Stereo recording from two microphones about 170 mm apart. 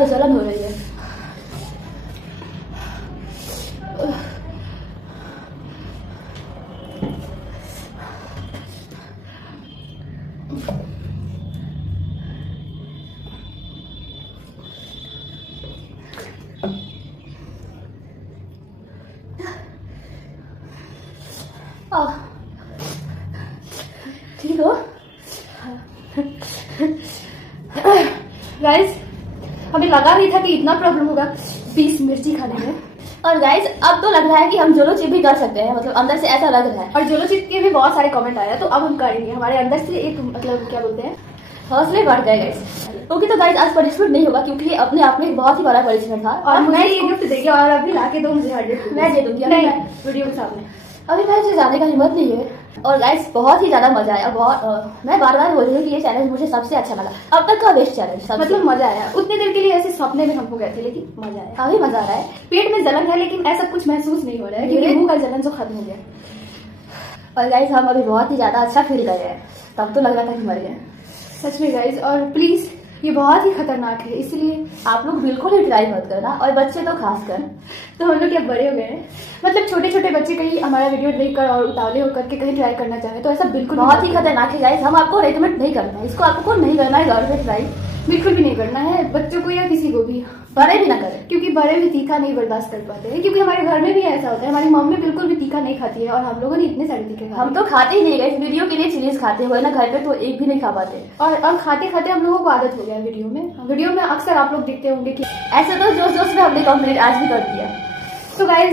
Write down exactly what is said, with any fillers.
जलन हो रही है। ठीक हो गाइस? हमें लगा नहीं था कि इतना प्रॉब्लम होगा बीस मिर्ची खाने में। और गाइस अब तो लग रहा है कि हम जोलो चिप भी कर सकते हैं, मतलब अंदर से ऐसा लग रहा है। और जोलो चिप के भी बहुत सारे कमेंट आया, तो अब हम करेंगे। हमारे अंदर से एक मतलब क्या बोलते हैं, हौसले बढ़ गए गाइस। ओके तो गाइस आज पनिशमेंट नहीं होगा क्योंकि अपने आप में एक बहुत ही बड़ा पनिशमेंट था। और मैं ये गिफ्ट देगी और अभी लाके दो मुझे हंड्रेड मैं दे दूंगी वीडियो के सामने। अभी मैं जाने का हिम्मत नहीं है। और गाइस बहुत ही ज्यादा मजा आया। बहुत आ, मैं बार बार बोल रही हूँ कि ये चैलेंज मुझे सबसे अच्छा लगा अब तक का बेस्ट चैलेंज। मतलब मजा आया। उतने देर के लिए ऐसे सपने में हमको गए थे, लेकिन मजा आया, काफी मजा आ रहा है। पेट में जलन है लेकिन ऐसा कुछ महसूस नहीं हो रहा है क्योंकि मुंह का जलन जो खत्म हो गया। और गाइस हम अभी बहुत ही ज्यादा अच्छा फील कर रहे हैं। तब तो लग रहा था कि मर गए सच में गाइस। और प्लीज ये बहुत ही खतरनाक है, इसलिए आप लोग बिल्कुल ही ट्राई मत करना, और बच्चे तो खासकर। तो हम लोग क्या बड़े हो गए हैं, मतलब छोटे छोटे बच्चे कहीं हमारा वीडियो देखकर और उतावले होकर के कहीं ट्राई करना चाहे तो ऐसा बिल्कुल बहुत ही खतरनाक है गाइस। हम आपको रेकमेंड नहीं करना है, इसको आपको नहीं करना है घर पे ट्राई, बिल्कुल भी नहीं करना है, बच्चों को या किसी को भी। बड़े भी ना करें क्योंकि बड़े भी तीखा नहीं बर्दाश्त कर पाते हैं, क्योंकि हमारे घर में भी ऐसा होता है। हमारी मम्मी बिल्कुल भी तीखा नहीं खाती है और हम लोगों ने इतने सारे तीखे खाते। हम तो खाते ही नहीं गए, वीडियो के लिए चिलीज खाते हुए ना घर पे तो एक भी नहीं खा पाते। और और खाते खाते हम लोगों को आदत हो गया है वीडियो में। वीडियो में अक्सर आप लोग देखते होंगे कि ऐसा तो जोश जोश में हमने कंप्लीट आज भी कर दिया। तो गाइस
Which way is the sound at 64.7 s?
10° left (ahead or behind).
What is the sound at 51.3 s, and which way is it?
A woman's voice, 20° right (ahead or behind).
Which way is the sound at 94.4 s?
15° left (ahead or behind).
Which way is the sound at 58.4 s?
15° left (ahead or behind).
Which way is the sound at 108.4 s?
15° left (ahead or behind).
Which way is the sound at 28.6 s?
15° left (ahead or behind).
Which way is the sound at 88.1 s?
15° left (ahead or behind).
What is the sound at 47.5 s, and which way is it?
A woman's voice, 10° left (ahead or behind).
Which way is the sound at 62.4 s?
10° left (ahead or behind).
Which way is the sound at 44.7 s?
20° right (ahead or behind).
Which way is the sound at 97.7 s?
15° right (ahead or behind).